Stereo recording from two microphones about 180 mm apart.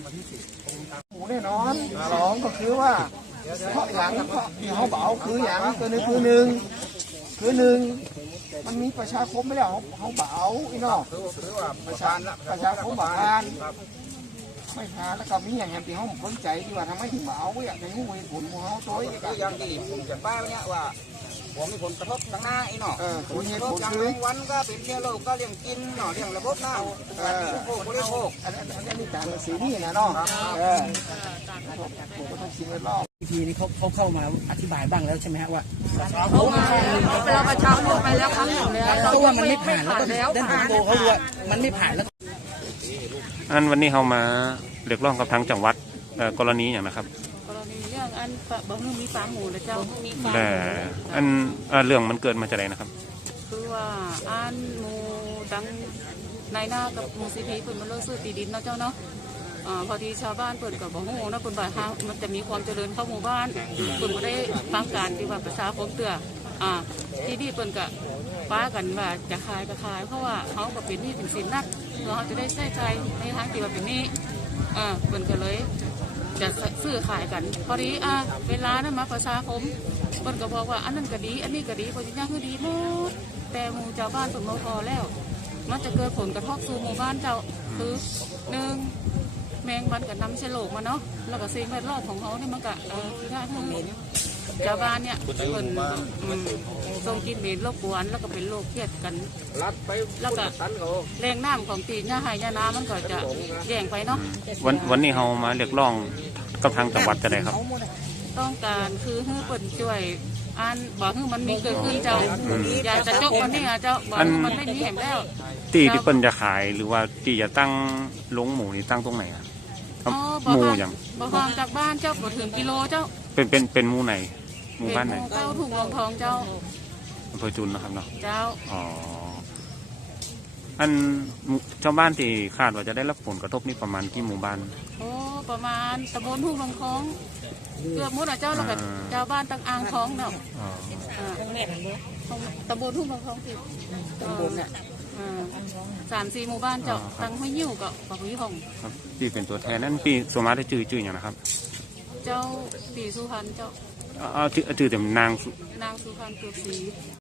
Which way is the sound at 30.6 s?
15° right (ahead or behind).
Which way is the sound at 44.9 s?
5° right (ahead or behind).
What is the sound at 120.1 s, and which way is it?
Speech, 5° right (ahead or behind).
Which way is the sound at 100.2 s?
5° right (ahead or behind).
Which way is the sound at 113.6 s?
5° right (ahead or behind).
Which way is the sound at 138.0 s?
5° right (ahead or behind).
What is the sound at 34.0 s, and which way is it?
Speech, 55° right (ahead or behind).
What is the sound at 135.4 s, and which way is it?
Speech, centre (ahead or behind).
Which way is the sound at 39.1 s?
50° right (ahead or behind).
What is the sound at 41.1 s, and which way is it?
Speech, 55° right (ahead or behind).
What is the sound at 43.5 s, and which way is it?
Speech, 5° right (ahead or behind).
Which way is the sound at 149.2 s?
20° right (ahead or behind).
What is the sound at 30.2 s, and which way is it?
Speech, centre (ahead or behind).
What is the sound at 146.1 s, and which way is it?
Speech, 5° right (ahead or behind).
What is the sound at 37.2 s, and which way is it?
Speech, 5° right (ahead or behind).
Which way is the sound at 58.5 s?
5° right (ahead or behind).